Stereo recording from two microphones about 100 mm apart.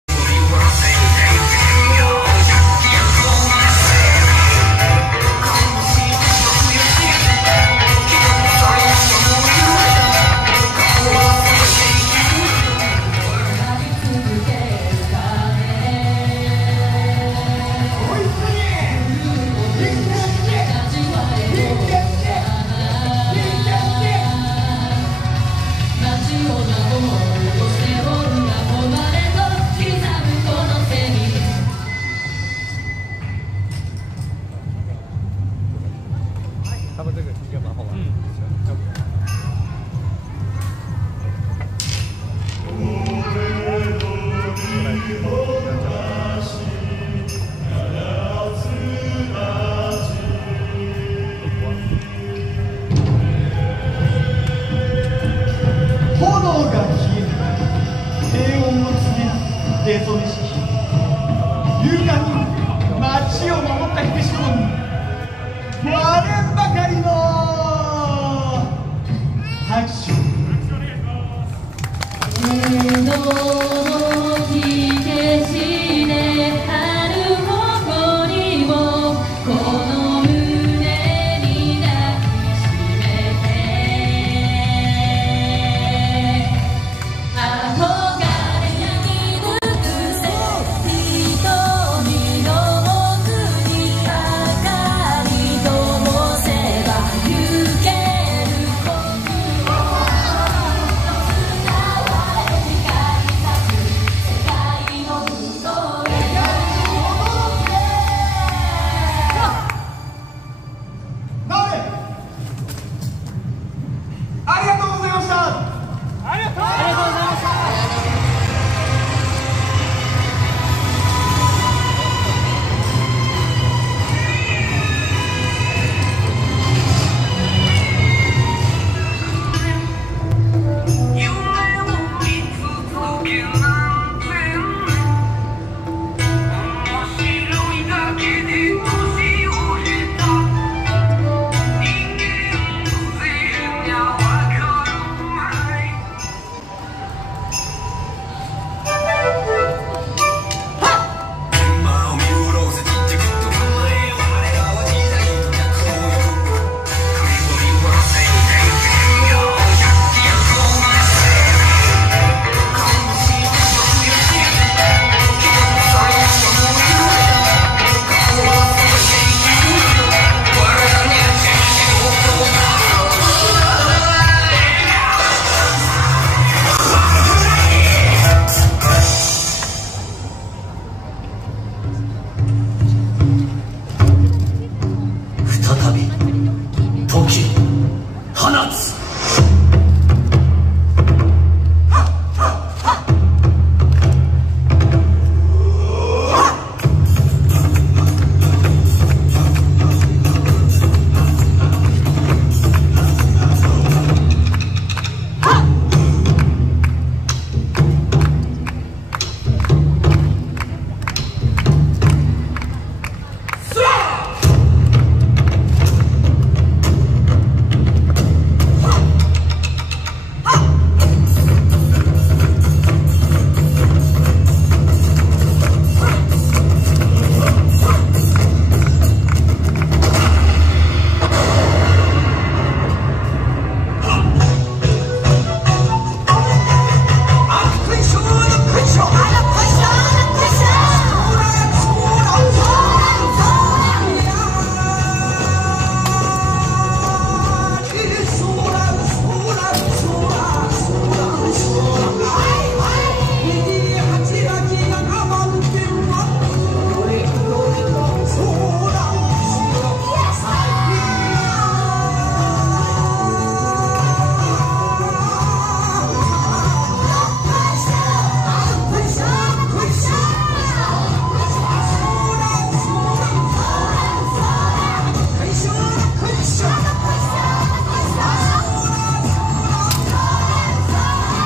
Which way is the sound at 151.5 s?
15° right (ahead or behind).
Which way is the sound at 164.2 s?
15° right (ahead or behind).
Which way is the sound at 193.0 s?
30° right (ahead or behind).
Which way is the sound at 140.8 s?
10° right (ahead or behind).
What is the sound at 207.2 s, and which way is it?
Music, 25° right (ahead or behind).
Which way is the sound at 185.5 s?
30° right (ahead or behind).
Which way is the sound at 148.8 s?
15° right (ahead or behind).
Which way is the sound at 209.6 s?
20° right (ahead or behind).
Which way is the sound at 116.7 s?
20° right (ahead or behind).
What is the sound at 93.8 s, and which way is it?
Music, 20° right (ahead or behind).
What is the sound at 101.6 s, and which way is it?
Music, 15° left (ahead or behind).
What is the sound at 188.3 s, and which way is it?
Music, 25° right (ahead or behind).